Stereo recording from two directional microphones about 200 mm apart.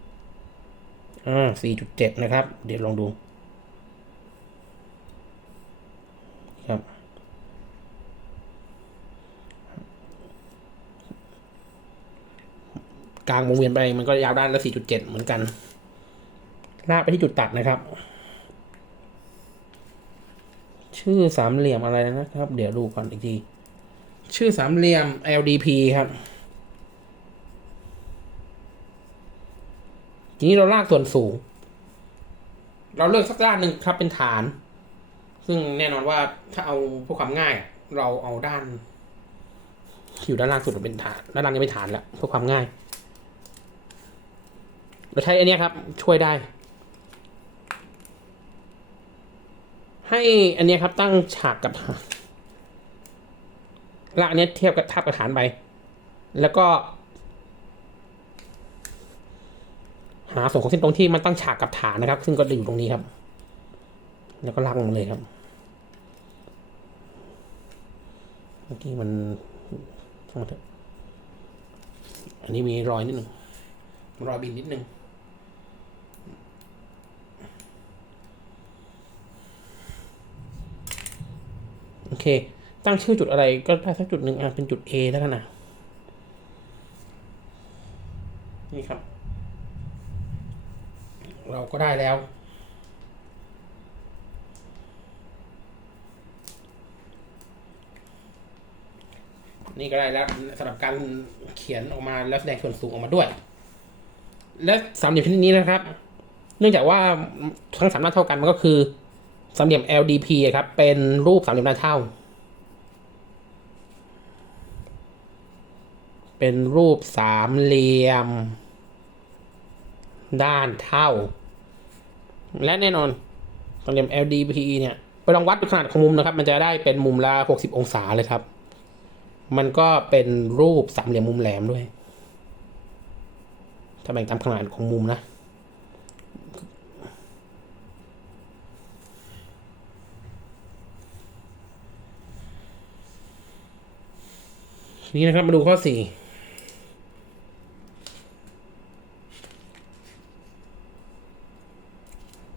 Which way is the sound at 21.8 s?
35° right (ahead or behind).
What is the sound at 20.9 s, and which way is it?
Speech, 30° right (ahead or behind).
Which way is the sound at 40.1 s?
20° right (ahead or behind).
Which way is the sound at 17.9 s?
25° right (ahead or behind).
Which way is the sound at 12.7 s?
30° right (ahead or behind).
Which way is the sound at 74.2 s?
35° right (ahead or behind).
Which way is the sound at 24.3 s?
45° right (ahead or behind).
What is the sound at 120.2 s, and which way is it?
Speech, 30° right (ahead or behind).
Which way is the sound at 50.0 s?
30° right (ahead or behind).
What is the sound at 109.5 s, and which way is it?
Speech, 30° right (ahead or behind).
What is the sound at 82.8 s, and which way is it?
A woman's voice, 25° right (ahead or behind).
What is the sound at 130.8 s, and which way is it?
Speech, 25° right (ahead or behind).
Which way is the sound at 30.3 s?
35° right (ahead or behind).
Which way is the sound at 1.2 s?
35° right (ahead or behind).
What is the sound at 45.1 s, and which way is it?
Speech, 25° right (ahead or behind).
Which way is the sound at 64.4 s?
30° right (ahead or behind).